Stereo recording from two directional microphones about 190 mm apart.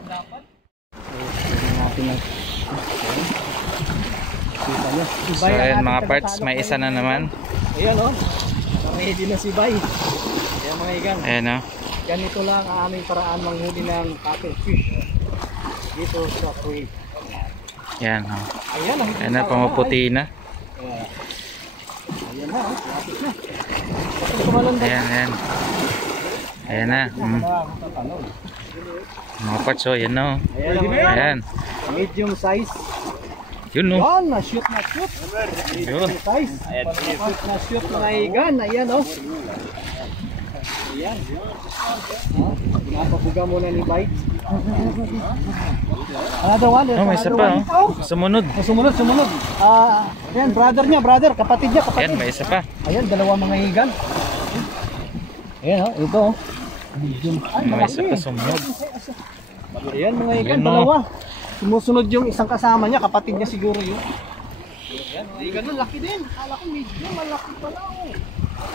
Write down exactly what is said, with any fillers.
Dapat. So ayan mga parts, may isa na naman. Ayan o, ready na si Bay. Ayan mga igan. Ayan o. Ganito lang ang aming paraan manghuli ng cuttlefish dito sa Kuwait. Ayan o. Ayan o. Ayan na, pamaputi na. Ayan na o, lapit na. Ayan, ayan. Ayan na. Mm. Mga parts o, ayan o. Ayan. Medium size. Yun no. Yan, na-shoot na shoot. Yun. Size. Na-shoot na igan. Ayan o. Ayan. Pinapabuga muna ni Bite. Another one. Oh, may isa pa o. Sumunod. Sumunod, sumunod. Ah, ayan, brother niya, brother. Kapatid niya, kapatid. Ayan, may isa pa. Ayan, dalawa mga higan. Ayan o, ito o. May isa pa sumunod. Ayan mga higan, dalawa. Sumusunod yung isang kasama niya, kapatid niya siguro yun. Ayan, ganun, laki din. Kala ko medyo malaki pala oh.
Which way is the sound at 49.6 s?
40° right (ahead or behind).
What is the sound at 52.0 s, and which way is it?
Speech, centre (ahead or behind).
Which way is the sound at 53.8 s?
55° left (ahead or behind).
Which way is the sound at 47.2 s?
5° right (ahead or behind).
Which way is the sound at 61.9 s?
25° left (ahead or behind).